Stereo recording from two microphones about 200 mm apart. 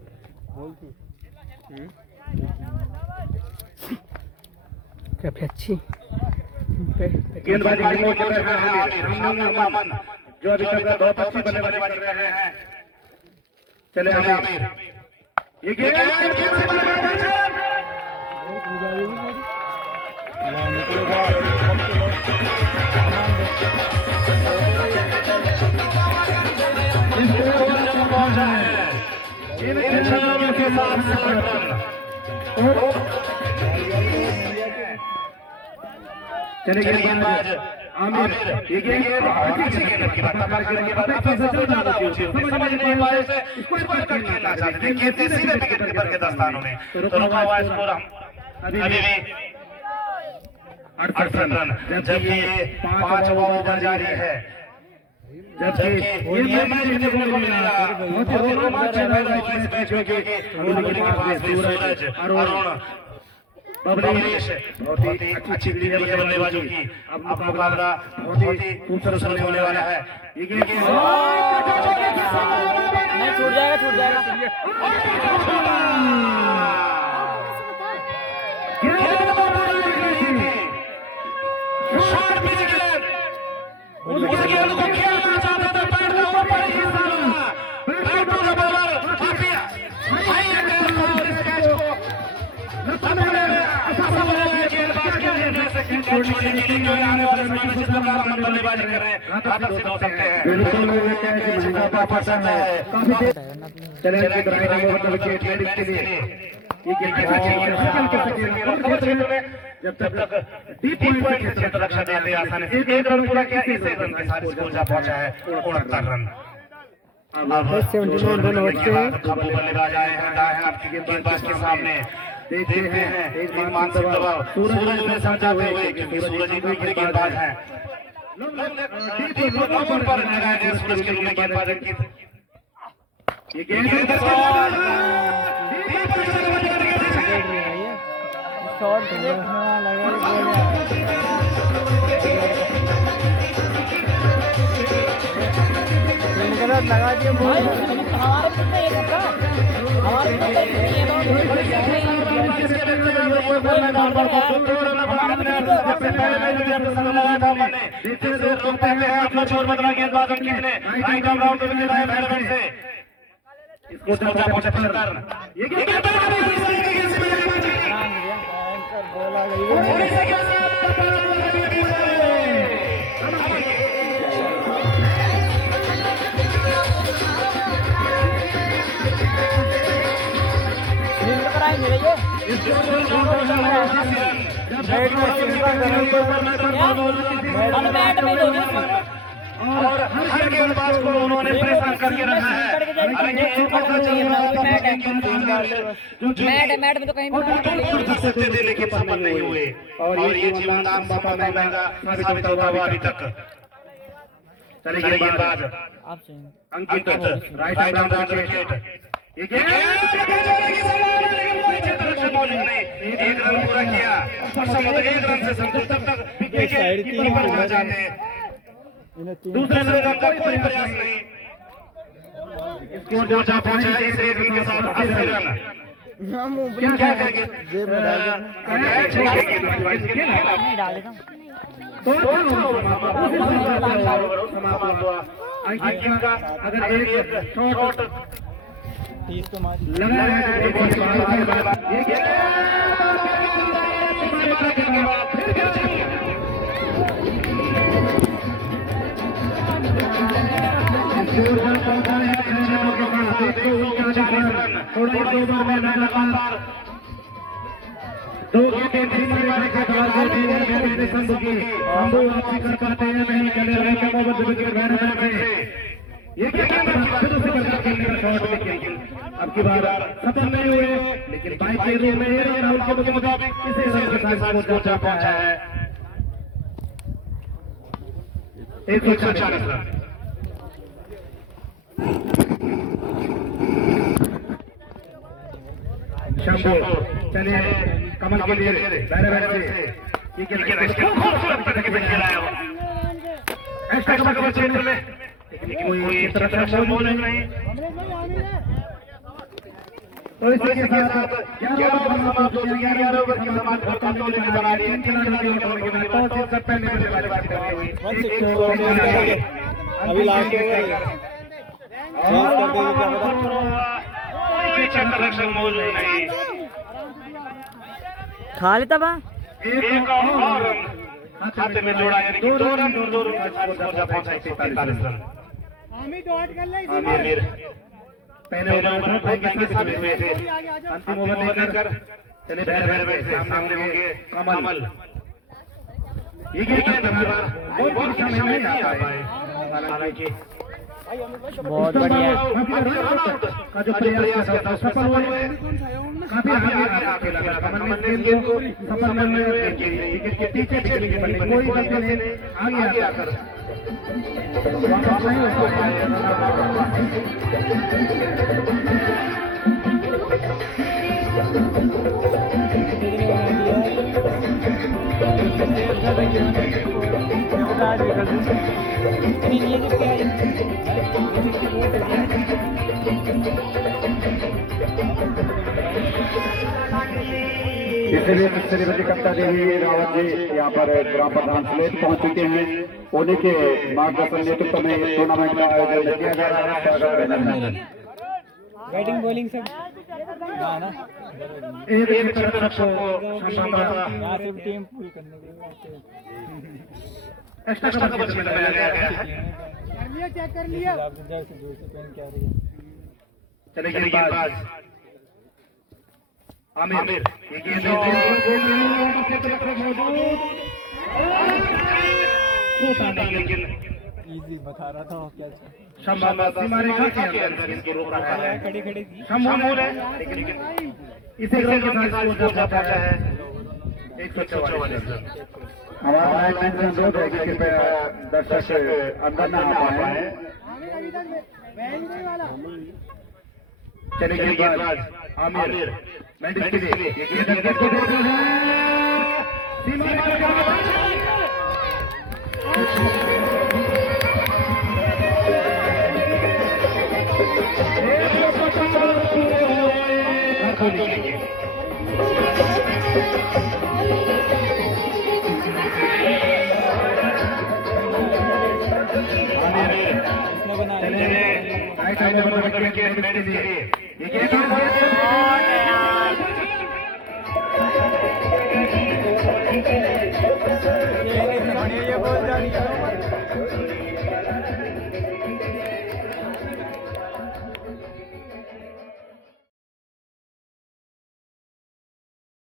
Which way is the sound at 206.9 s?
30° left (ahead or behind).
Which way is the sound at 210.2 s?
45° left (ahead or behind).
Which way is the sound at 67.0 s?
65° left (ahead or behind).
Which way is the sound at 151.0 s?
25° left (ahead or behind).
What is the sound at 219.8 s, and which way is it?
A man's voice, 35° left (ahead or behind).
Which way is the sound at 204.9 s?
70° left (ahead or behind).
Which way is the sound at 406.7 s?
60° left (ahead or behind).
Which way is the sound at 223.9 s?
15° left (ahead or behind).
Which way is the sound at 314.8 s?
Centre (ahead or behind).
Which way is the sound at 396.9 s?
60° left (ahead or behind).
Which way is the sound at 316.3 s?
15° right (ahead or behind).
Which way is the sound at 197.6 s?
35° right (ahead or behind).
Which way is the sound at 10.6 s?
25° left (ahead or behind).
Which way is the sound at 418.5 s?
40° right (ahead or behind).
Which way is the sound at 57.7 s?
30° left (ahead or behind).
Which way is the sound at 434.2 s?
55° left (ahead or behind).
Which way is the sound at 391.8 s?
65° left (ahead or behind).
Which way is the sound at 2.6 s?
15° right (ahead or behind).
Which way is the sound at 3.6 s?
Centre (ahead or behind).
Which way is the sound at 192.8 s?
40° left (ahead or behind).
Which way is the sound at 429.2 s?
55° left (ahead or behind).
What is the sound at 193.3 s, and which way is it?
Speech, 50° left (ahead or behind).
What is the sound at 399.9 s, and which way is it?
Speech, 45° left (ahead or behind).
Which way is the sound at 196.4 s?
50° left (ahead or behind).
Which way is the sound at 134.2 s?
20° left (ahead or behind).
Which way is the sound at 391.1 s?
55° right (ahead or behind).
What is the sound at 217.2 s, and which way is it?
A man's voice, 50° left (ahead or behind).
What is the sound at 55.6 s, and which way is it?
A man's voice, 60° left (ahead or behind).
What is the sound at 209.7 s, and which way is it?
A man's voice, 30° left (ahead or behind).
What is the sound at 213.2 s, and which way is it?
A man's voice, 55° left (ahead or behind).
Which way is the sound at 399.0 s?
25° left (ahead or behind).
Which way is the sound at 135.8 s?
40° left (ahead or behind).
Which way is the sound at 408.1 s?
50° right (ahead or behind).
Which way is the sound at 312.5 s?
20° right (ahead or behind).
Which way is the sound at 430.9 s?
50° left (ahead or behind).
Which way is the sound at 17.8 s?
Centre (ahead or behind).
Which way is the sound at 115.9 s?
15° left (ahead or behind).